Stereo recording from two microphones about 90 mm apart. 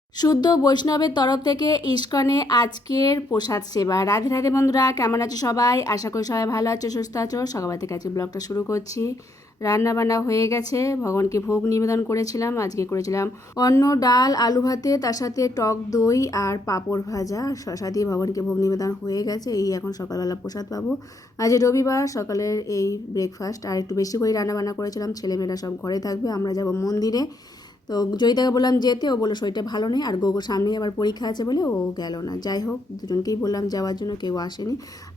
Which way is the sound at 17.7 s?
40° left (ahead or behind).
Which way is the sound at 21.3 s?
40° left (ahead or behind).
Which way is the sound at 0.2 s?
45° left (ahead or behind).